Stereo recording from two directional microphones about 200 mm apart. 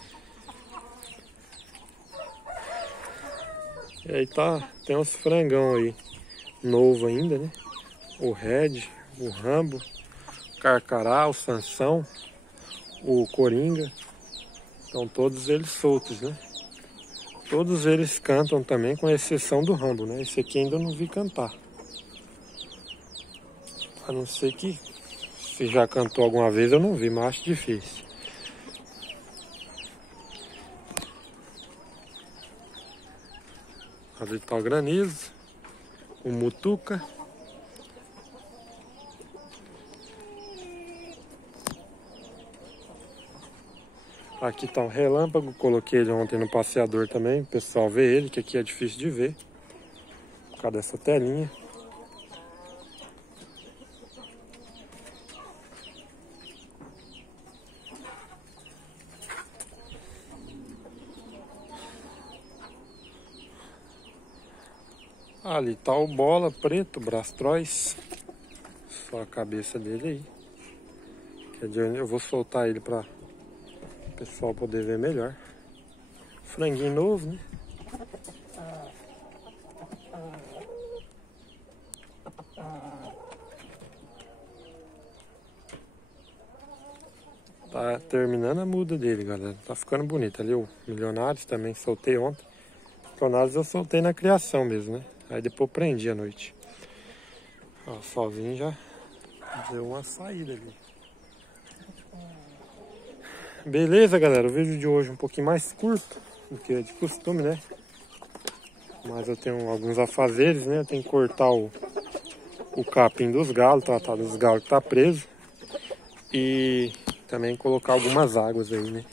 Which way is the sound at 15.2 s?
5° right (ahead or behind).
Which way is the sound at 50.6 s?
15° left (ahead or behind).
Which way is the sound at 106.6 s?
10° right (ahead or behind).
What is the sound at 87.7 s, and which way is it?
Speech, 5° right (ahead or behind).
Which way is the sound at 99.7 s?
15° right (ahead or behind).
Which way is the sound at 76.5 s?
10° left (ahead or behind).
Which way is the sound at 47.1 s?
15° right (ahead or behind).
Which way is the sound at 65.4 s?
5° left (ahead or behind).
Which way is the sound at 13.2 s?
15° right (ahead or behind).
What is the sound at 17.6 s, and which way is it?
Speech, 5° left (ahead or behind).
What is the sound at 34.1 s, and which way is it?
Speech, 5° right (ahead or behind).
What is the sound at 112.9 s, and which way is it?
A man's voice, 5° right (ahead or behind).